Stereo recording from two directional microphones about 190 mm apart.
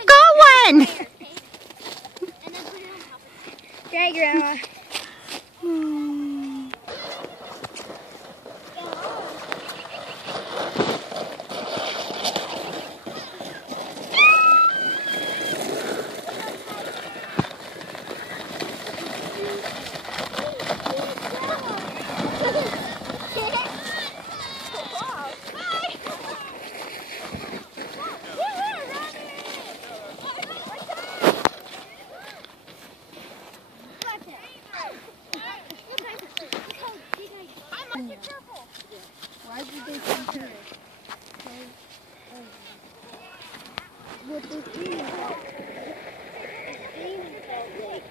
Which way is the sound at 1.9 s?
25° left (ahead or behind).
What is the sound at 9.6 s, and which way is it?
Horse, 5° right (ahead or behind).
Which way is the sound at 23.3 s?
20° right (ahead or behind).